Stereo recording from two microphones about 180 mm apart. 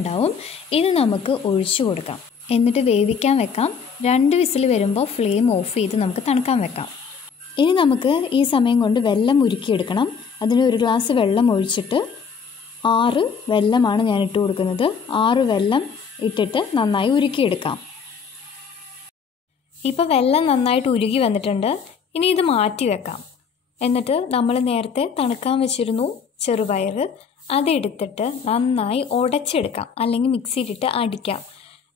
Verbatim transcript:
ഉണ്ടാവും. ഇത് നമുക്ക് ഒഴിച്ചു കൊടുക്കാം. എന്നിട്ട് വേവിക്കാൻ വെക്കാം. രണ്ട് വിസിൽ വരുമ്പോൾ ഫ്ലെയിം ഓഫ് ചെയ്ത് നമുക്ക് തണുക്കാൻ വെക്കാം. ഇനി നമുക്ക് ഈ സമയം കൊണ്ട് വെള്ളം ഉരുക്കിയെടുക്കണം. അതിന് ഒരു ഗ്ലാസ് വെള്ളം ഒഴിച്ചിട്ട് ആറ് വെല്ലമാണ് ഞാൻ ഇട്ട് കൊടുക്കുന്നത്. ആറ് വെല്ലം ഇട്ടിട്ട് നന്നായി ഉരുക്കിയെടുക്കാം. ഇപ്പോൾ വെള്ളം നന്നായിട്ട് ഉരുകി വന്നിട്ടുണ്ട്. ഇനി ഇത് മാറ്റി വെക്കാം. എന്നിട്ട് നമ്മൾ നേരത്തെ തണുക്കാൻ വെച്ചിരുന്നു ചെറുപയർ, അതെടുത്തിട്ട് നന്നായി ഉടച്ചെടുക്കാം. അല്ലെങ്കിൽ മിക്സിയിലിട്ട് അടിക്കാം.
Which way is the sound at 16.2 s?
25° left (ahead or behind).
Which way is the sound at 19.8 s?
35° left (ahead or behind).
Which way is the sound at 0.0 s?
35° left (ahead or behind).